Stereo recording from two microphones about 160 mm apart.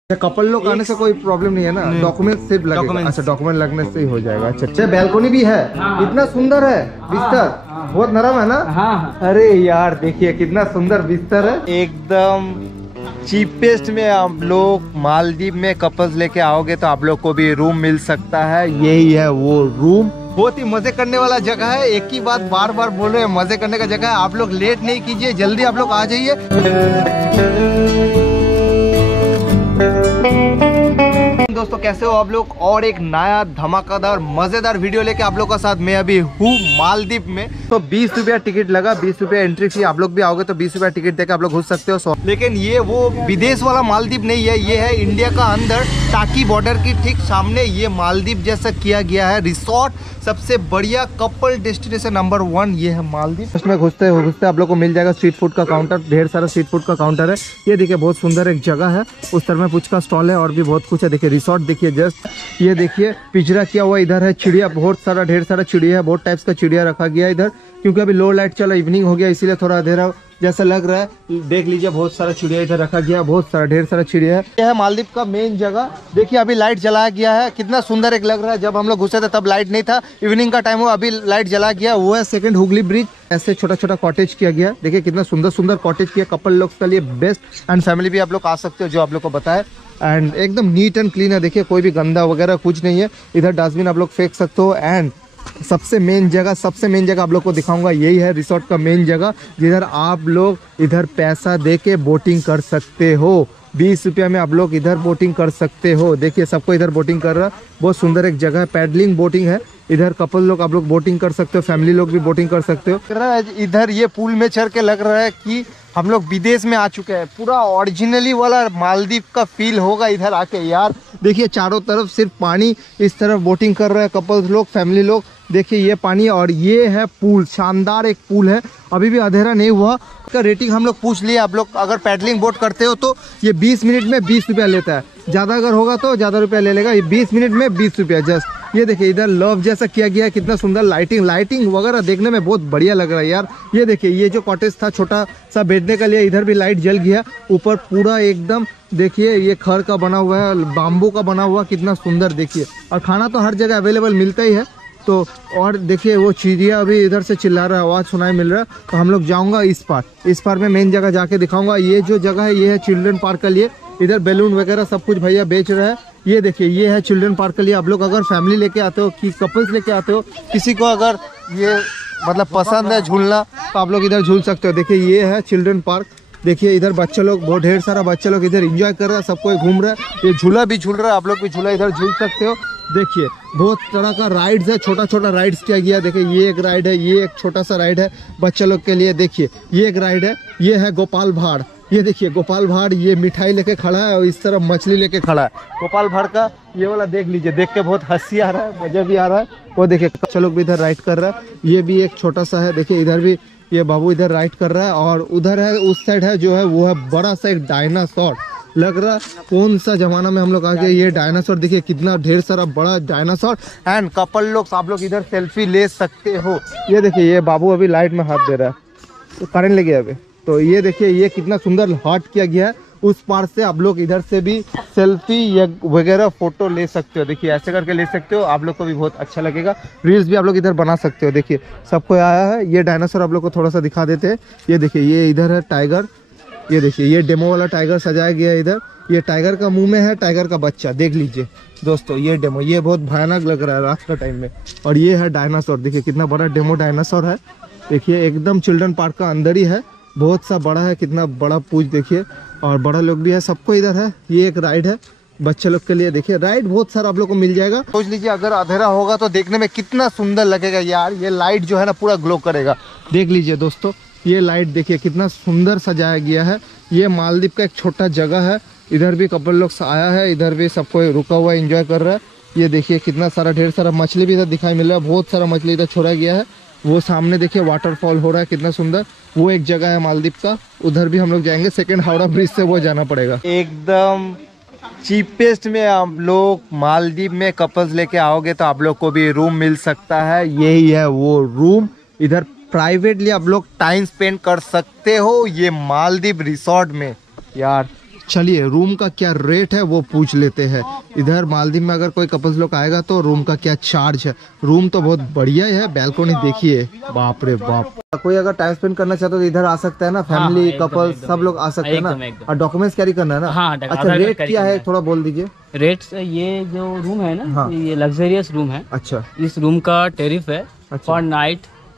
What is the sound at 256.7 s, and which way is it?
Speech, 20° right (ahead or behind).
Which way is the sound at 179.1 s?
5° left (ahead or behind).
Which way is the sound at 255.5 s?
35° right (ahead or behind).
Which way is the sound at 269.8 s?
45° left (ahead or behind).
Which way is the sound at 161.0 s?
20° right (ahead or behind).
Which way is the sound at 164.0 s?
30° right (ahead or behind).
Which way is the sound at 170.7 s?
Centre (ahead or behind).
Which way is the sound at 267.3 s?
40° left (ahead or behind).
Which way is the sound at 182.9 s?
15° left (ahead or behind).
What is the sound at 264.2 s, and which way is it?
Speech, 25° right (ahead or behind).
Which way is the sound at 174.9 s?
20° right (ahead or behind).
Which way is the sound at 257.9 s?
Centre (ahead or behind).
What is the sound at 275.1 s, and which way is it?
Speech, 45° left (ahead or behind).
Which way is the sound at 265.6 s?
40° left (ahead or behind).